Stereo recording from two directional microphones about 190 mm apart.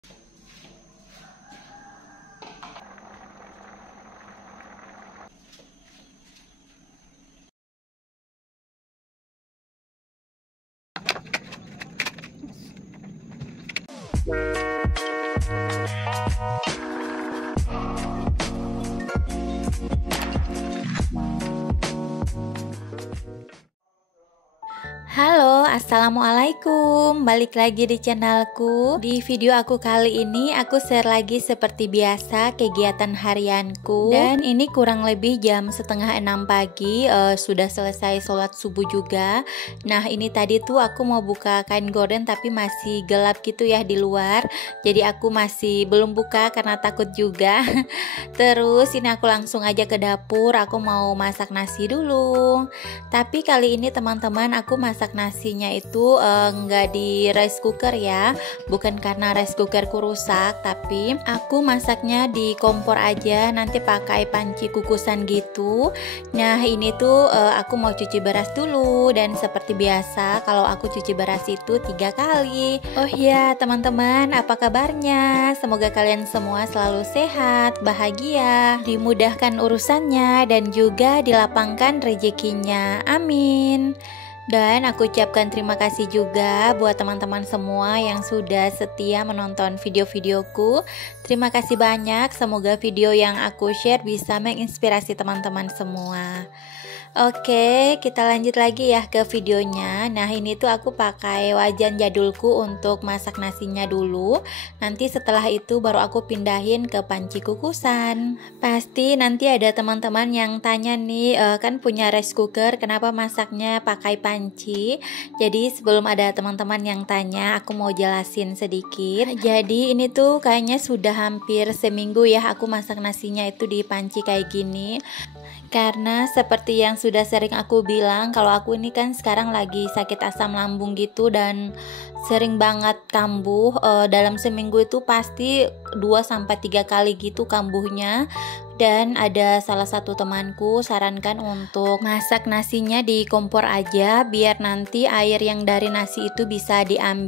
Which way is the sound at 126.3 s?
45° left (ahead or behind).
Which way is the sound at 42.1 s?
45° left (ahead or behind).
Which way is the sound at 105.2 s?
40° left (ahead or behind).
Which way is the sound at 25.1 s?
50° left (ahead or behind).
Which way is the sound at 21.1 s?
Centre (ahead or behind).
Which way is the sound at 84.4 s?
50° left (ahead or behind).